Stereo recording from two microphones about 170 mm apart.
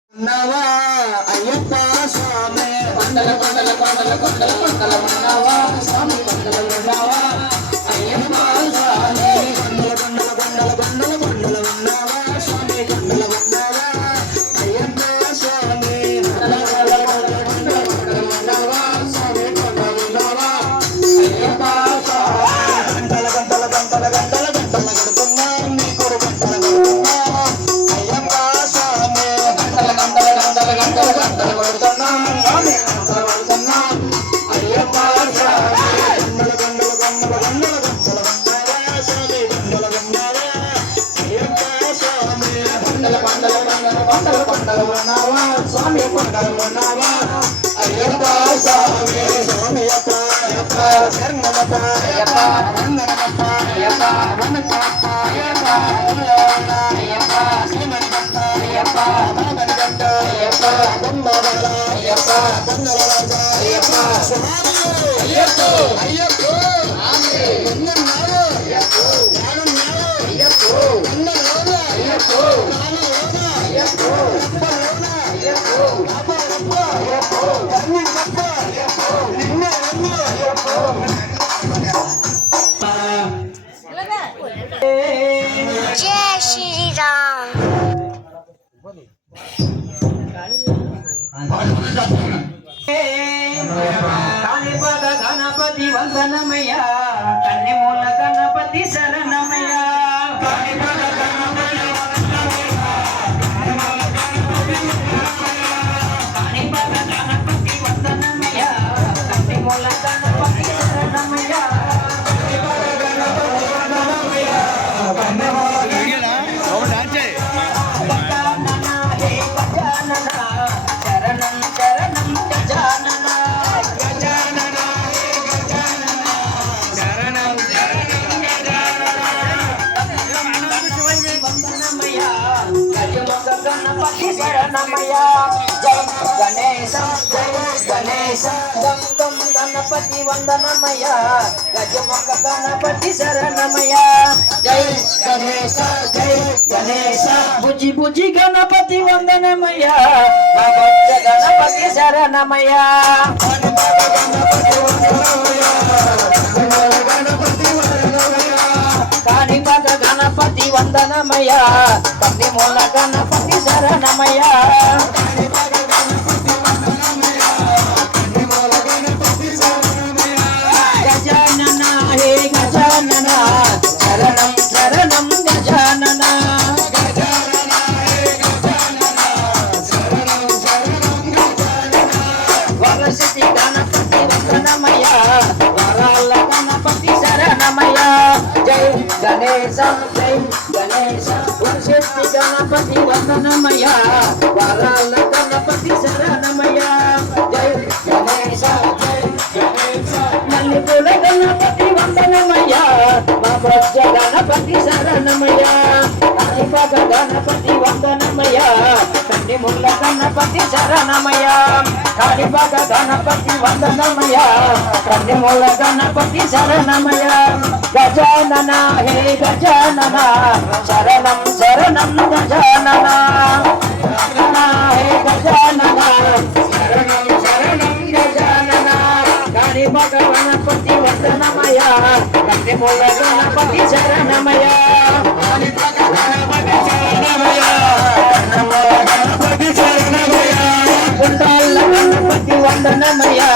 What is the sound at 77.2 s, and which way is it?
Music, 15° left (ahead or behind).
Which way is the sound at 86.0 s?
5° right (ahead or behind).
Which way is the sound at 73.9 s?
65° left (ahead or behind).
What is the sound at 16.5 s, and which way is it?
Music, 60° left (ahead or behind).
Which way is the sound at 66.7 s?
70° left (ahead or behind).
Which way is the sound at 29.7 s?
Centre (ahead or behind).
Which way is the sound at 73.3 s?
25° left (ahead or behind).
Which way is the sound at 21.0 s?
80° left.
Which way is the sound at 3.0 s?
80° left.